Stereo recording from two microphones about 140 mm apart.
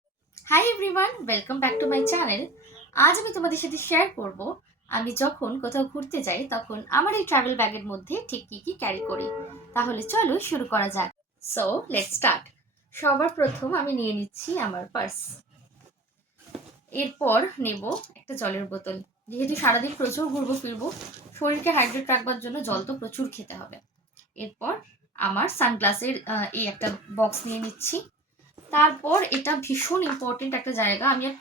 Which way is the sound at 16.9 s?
15° left (ahead or behind).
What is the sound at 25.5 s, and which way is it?
Speech, 15° left (ahead or behind).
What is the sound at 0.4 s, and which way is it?
A woman's voice, 15° left (ahead or behind).